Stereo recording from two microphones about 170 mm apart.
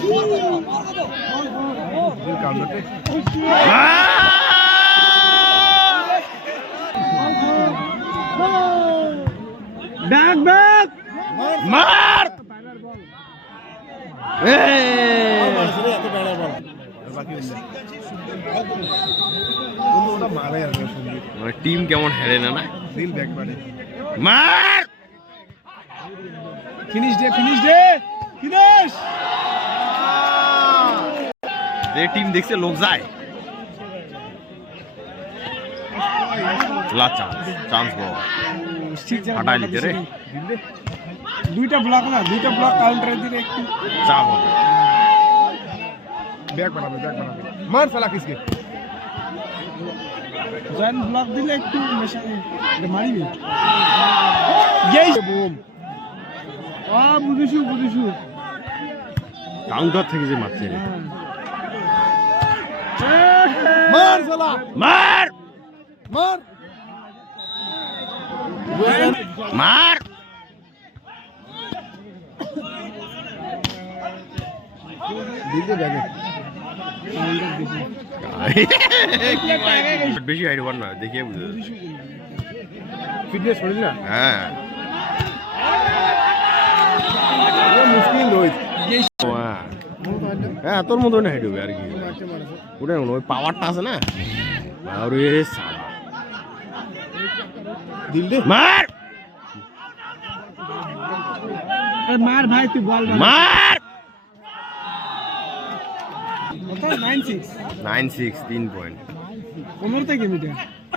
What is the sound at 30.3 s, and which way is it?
Crowd, 25° left (ahead or behind).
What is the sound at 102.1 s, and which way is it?
A man's voice, 65° right (ahead or behind).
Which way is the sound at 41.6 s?
50° right (ahead or behind).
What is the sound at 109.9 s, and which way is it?
Speech, 55° right (ahead or behind).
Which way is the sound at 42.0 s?
35° right (ahead or behind).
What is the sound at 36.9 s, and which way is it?
Speech, 10° right (ahead or behind).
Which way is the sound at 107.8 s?
15° right (ahead or behind).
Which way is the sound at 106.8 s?
60° right (ahead or behind).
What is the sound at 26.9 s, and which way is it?
A man's voice, 60° right (ahead or behind).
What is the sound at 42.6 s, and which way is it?
Speech, 50° right (ahead or behind).